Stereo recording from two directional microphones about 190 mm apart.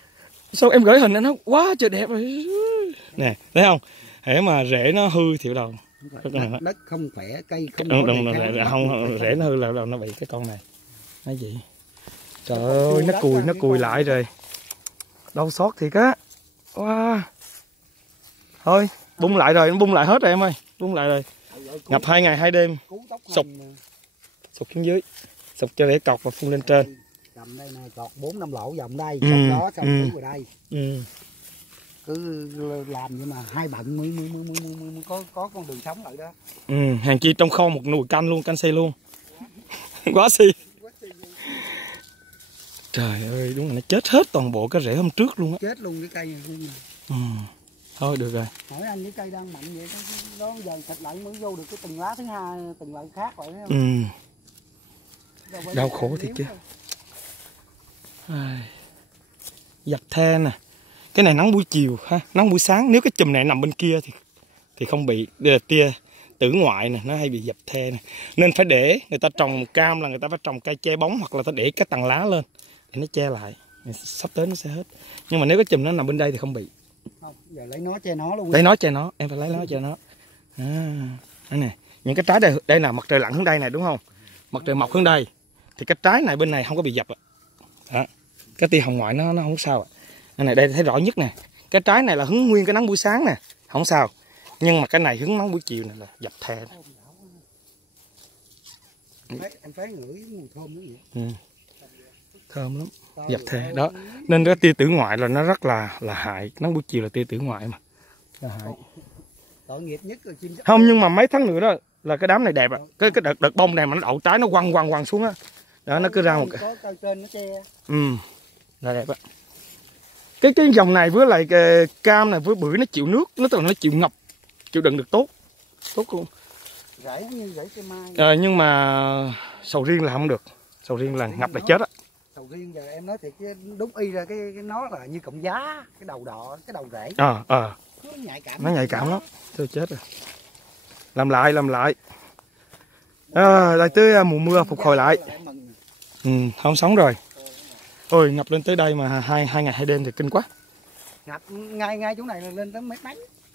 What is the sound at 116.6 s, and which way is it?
Speech, 45° left (ahead or behind).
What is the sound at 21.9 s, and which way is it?
Speech, 30° right (ahead or behind).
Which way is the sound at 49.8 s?
15° left (ahead or behind).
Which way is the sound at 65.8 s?
40° right (ahead or behind).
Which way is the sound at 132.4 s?
60° left (ahead or behind).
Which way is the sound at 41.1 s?
20° right (ahead or behind).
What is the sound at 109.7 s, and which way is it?
Speech, 50° left (ahead or behind).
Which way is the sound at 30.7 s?
40° right (ahead or behind).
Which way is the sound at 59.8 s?
35° right (ahead or behind).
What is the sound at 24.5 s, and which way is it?
Speech, 45° right (ahead or behind).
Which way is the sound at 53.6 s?
40° right (ahead or behind).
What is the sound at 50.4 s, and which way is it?
Speech, 40° left (ahead or behind).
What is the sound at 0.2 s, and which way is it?
A man's voice, 25° right (ahead or behind).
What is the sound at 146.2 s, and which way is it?
Speech, 35° right (ahead or behind).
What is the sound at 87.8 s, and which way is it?
Speech, 40° right (ahead or behind).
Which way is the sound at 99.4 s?
60° right (ahead or behind).